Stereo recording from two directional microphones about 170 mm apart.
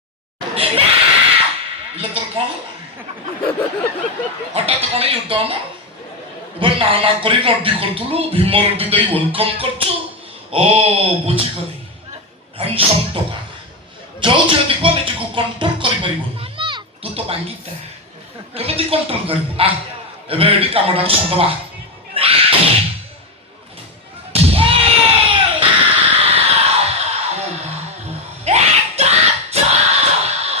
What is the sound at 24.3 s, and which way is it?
Slam, 35° right (ahead or behind).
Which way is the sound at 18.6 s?
35° right (ahead or behind).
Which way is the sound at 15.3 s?
30° right (ahead or behind).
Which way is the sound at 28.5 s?
40° right (ahead or behind).